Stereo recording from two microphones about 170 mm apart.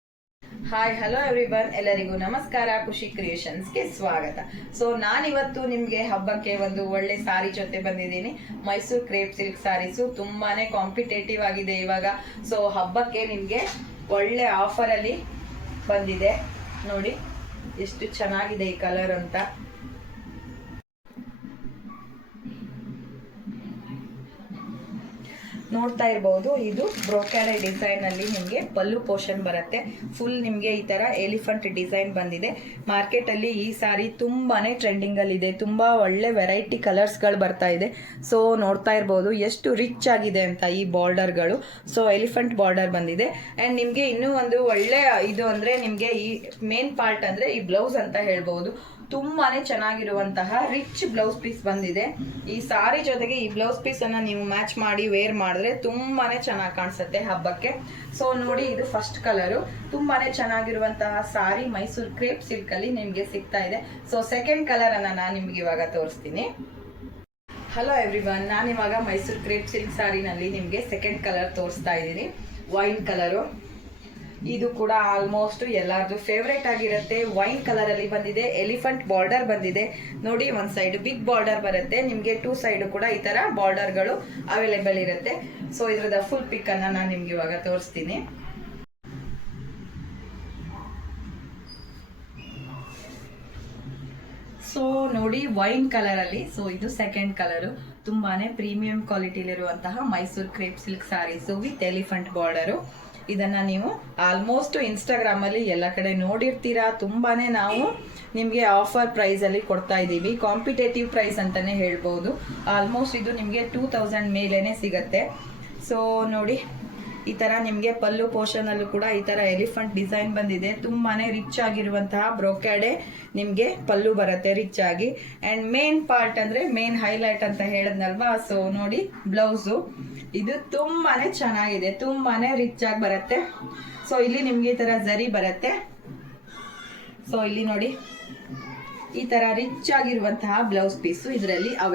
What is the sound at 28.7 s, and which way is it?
A woman's voice, 40° right (ahead or behind).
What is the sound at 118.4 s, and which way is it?
A woman's voice, 45° right (ahead or behind).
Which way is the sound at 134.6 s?
30° right (ahead or behind).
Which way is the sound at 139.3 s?
35° right (ahead or behind).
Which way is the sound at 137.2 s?
35° right (ahead or behind).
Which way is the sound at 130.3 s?
30° right (ahead or behind).